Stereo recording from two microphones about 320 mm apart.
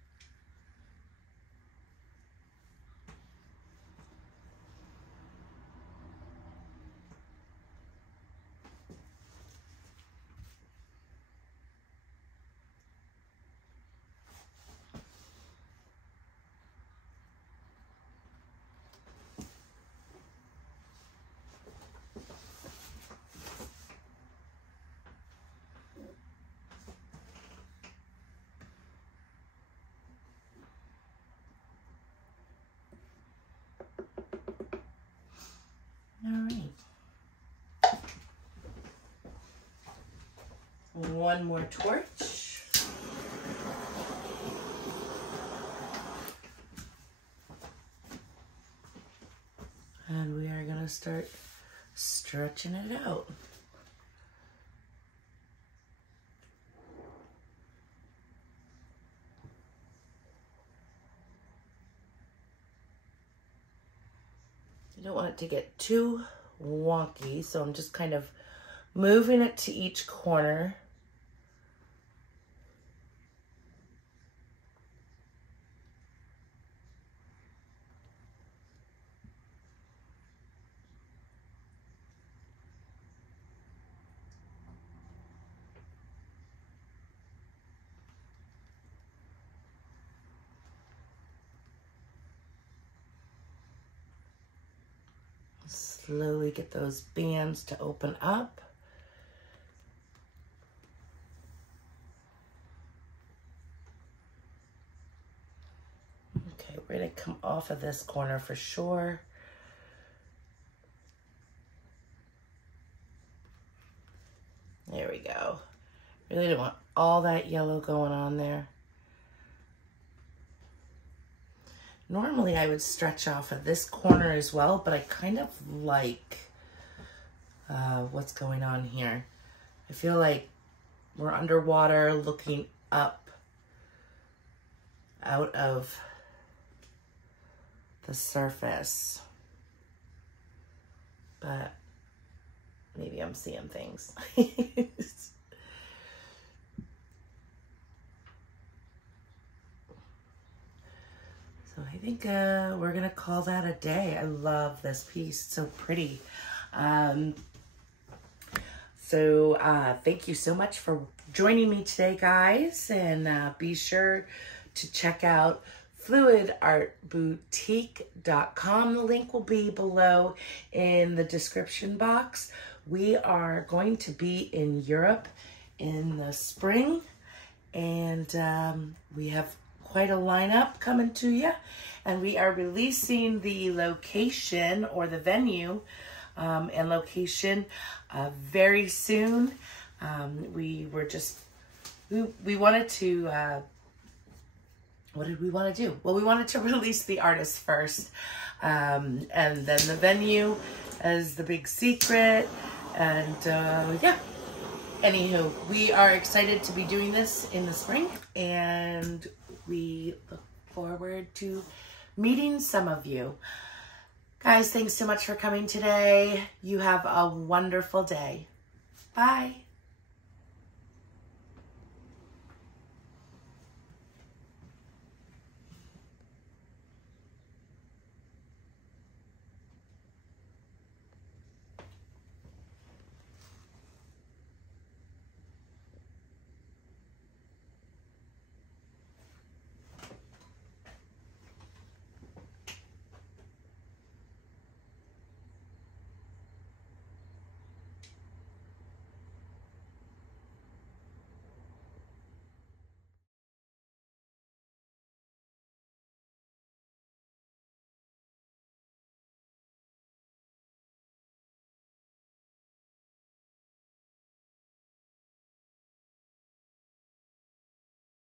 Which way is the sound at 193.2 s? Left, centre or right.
Centre.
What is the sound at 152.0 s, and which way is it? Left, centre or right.
Speech, centre.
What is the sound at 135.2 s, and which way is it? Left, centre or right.
Speech, centre.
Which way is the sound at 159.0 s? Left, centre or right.
Right.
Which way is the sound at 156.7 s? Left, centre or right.
Right.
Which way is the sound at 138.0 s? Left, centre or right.
Centre.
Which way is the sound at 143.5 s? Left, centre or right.
Centre.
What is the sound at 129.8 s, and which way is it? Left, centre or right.
Speech, centre.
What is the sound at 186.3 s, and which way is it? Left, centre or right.
Speech, centre.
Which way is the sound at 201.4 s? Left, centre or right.
Centre.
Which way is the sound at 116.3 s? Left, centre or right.
Centre.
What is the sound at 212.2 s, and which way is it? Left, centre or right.
Speech, centre.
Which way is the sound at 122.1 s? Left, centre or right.
Centre.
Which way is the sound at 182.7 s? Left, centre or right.
Centre.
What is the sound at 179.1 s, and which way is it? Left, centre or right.
Speech, centre.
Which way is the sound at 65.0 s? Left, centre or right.
Centre.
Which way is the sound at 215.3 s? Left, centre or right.
Centre.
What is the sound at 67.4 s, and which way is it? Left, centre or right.
Speech, centre.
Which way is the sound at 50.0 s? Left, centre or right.
Centre.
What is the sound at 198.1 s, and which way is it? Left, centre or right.
Speech, centre.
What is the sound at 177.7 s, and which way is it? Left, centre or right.
Speech, centre.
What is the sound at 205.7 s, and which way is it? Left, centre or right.
Speech, centre.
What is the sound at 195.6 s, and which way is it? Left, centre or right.
Speech, centre.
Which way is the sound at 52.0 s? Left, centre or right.
Centre.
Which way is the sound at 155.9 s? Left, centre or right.
Right.